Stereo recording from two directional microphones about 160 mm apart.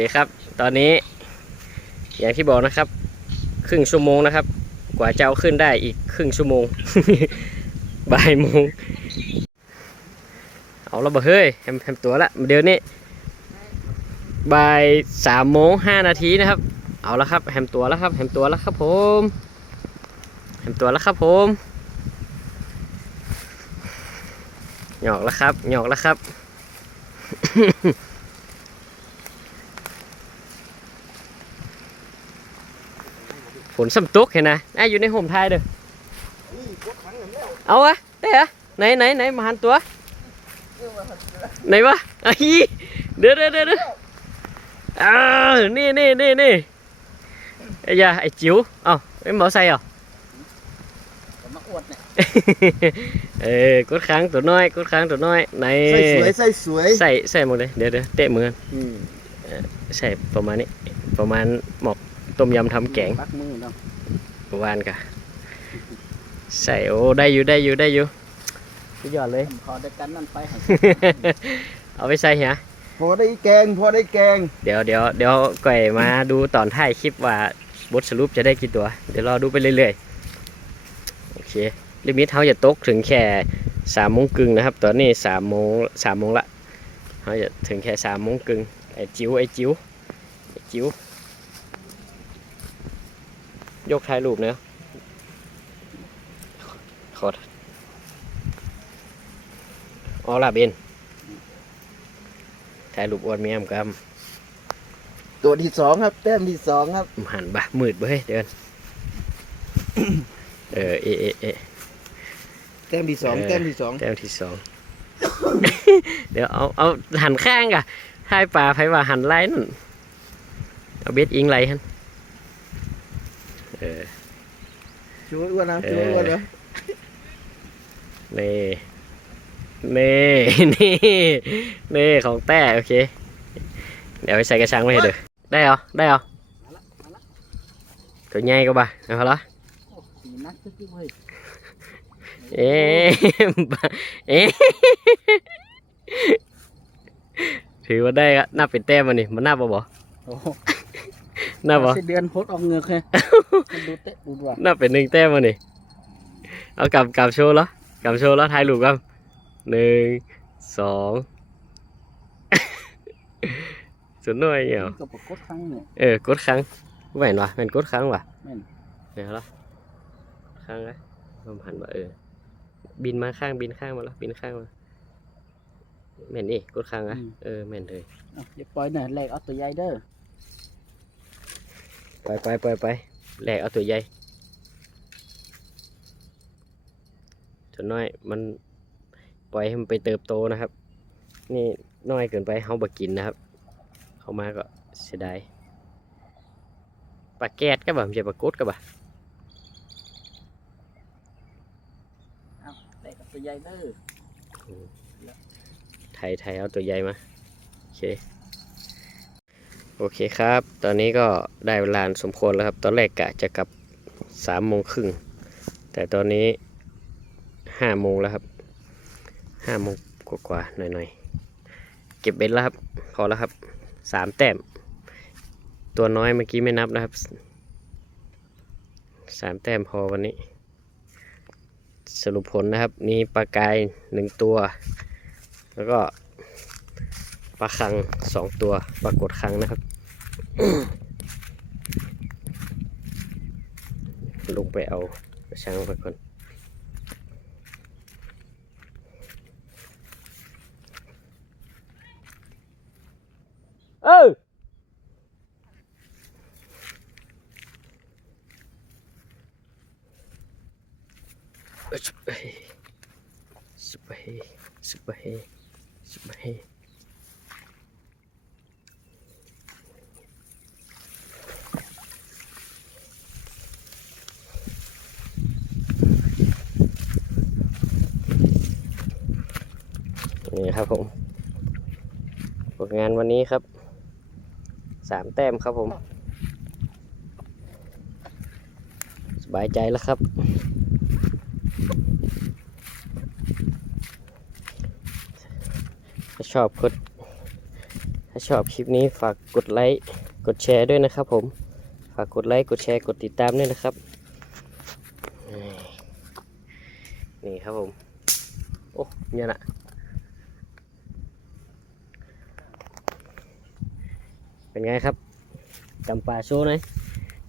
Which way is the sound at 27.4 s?
Centre (ahead or behind).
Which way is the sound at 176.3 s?
Centre (ahead or behind).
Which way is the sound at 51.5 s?
5° left (ahead or behind).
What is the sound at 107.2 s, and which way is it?
Speech, 5° left (ahead or behind).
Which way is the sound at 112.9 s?
75° left (ahead or behind).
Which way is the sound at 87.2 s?
5° left (ahead or behind).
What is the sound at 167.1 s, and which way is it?
Speech, 25° right (ahead or behind).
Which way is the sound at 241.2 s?
5° right (ahead or behind).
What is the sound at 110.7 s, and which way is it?
Speech, centre (ahead or behind).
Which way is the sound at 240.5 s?
15° right (ahead or behind).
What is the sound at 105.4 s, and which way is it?
Speech, 25° right (ahead or behind).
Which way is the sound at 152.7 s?
35° left (ahead or behind).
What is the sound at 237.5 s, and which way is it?
Speech, centre (ahead or behind).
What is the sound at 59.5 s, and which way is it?
Speech, 5° left (ahead or behind).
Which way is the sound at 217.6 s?
5° left (ahead or behind).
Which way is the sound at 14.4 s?
Centre (ahead or behind).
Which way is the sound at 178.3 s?
50° left (ahead or behind).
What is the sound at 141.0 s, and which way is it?
Speech, 5° right (ahead or behind).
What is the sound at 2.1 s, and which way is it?
Speech, 5° left (ahead or behind).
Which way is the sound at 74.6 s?
5° left (ahead or behind).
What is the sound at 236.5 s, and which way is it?
Biting, 5° left (ahead or behind).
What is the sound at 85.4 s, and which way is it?
Speech, 15° right (ahead or behind).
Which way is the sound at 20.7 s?
Centre (ahead or behind).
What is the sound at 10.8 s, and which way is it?
Speech, centre (ahead or behind).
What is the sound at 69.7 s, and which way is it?
Speech, 20° right (ahead or behind).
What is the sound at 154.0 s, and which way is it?
Speech, 50° left (ahead or behind).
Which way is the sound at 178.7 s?
30° left (ahead or behind).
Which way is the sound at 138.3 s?
10° right (ahead or behind).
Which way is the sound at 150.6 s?
Centre (ahead or behind).